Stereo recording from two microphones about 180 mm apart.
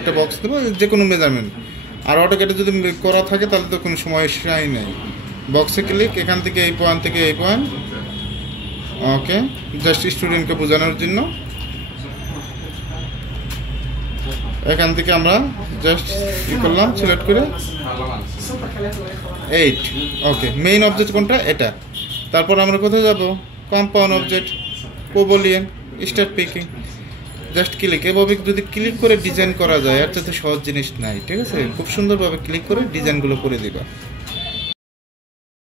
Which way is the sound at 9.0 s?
70° right (ahead or behind).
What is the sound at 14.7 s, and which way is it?
A man's voice, 70° right (ahead or behind).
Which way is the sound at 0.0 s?
75° right (ahead or behind).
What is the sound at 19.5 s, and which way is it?
A man's voice, 70° right (ahead or behind).